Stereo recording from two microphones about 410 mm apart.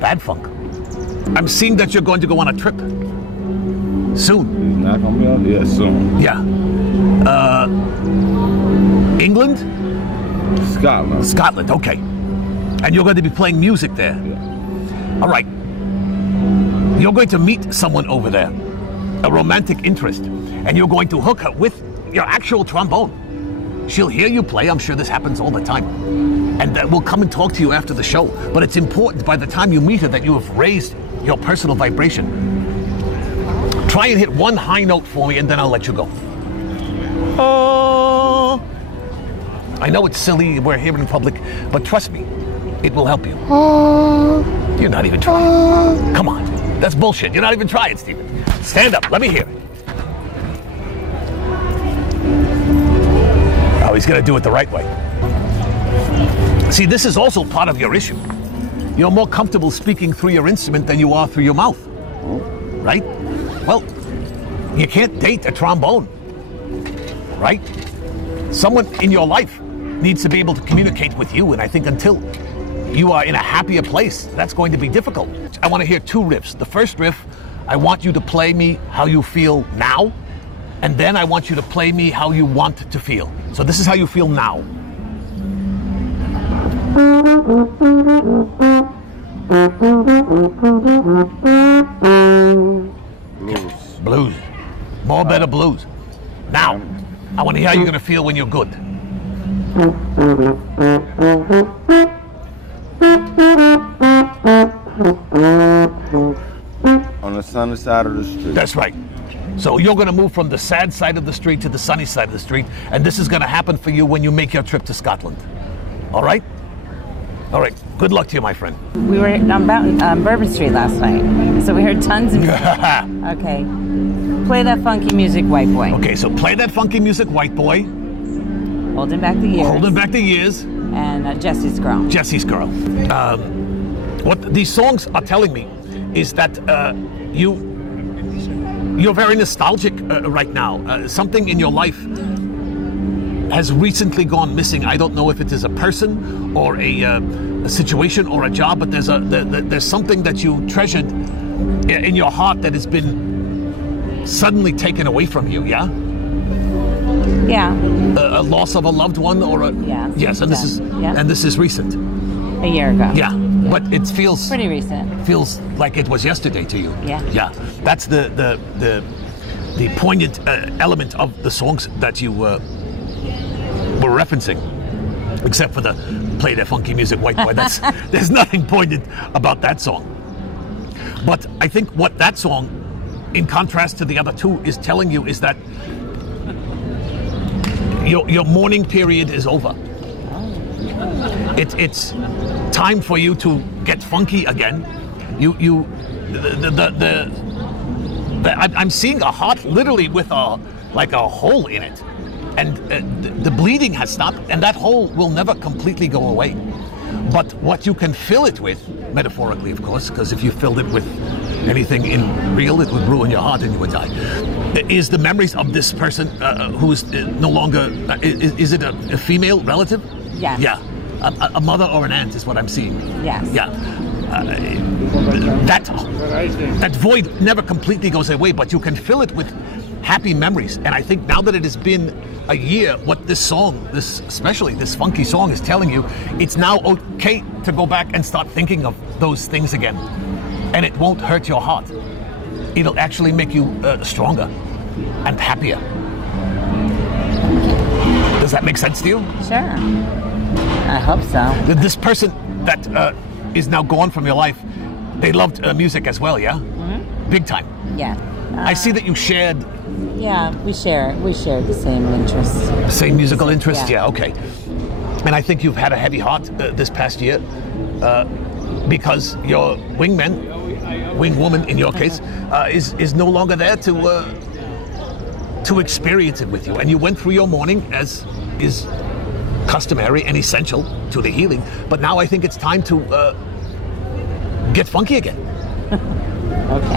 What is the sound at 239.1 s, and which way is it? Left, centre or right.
Speech, left.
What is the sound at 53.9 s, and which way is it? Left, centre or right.
Speech, left.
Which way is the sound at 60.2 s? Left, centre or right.
Left.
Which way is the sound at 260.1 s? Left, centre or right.
Centre.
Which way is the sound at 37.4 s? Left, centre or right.
Left.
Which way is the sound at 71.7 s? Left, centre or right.
Left.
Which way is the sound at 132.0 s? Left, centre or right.
Left.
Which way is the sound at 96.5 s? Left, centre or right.
Left.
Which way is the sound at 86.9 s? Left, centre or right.
Right.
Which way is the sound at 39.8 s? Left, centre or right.
Left.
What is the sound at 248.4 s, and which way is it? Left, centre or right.
Speech, left.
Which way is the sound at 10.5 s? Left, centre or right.
Right.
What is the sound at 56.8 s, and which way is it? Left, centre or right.
Speech, left.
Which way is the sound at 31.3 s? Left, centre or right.
Left.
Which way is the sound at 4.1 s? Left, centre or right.
Left.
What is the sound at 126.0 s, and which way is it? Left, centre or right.
Speech, left.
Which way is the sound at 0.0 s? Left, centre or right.
Left.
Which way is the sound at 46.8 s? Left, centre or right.
Left.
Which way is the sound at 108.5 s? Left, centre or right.
Left.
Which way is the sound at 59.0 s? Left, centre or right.
Left.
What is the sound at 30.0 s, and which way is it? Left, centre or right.
Speech, left.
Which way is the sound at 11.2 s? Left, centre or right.
Left.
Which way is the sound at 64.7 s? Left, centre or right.
Left.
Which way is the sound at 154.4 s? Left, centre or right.
Left.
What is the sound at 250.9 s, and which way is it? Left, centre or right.
Speech, centre.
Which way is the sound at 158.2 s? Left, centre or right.
Left.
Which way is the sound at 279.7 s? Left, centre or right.
Left.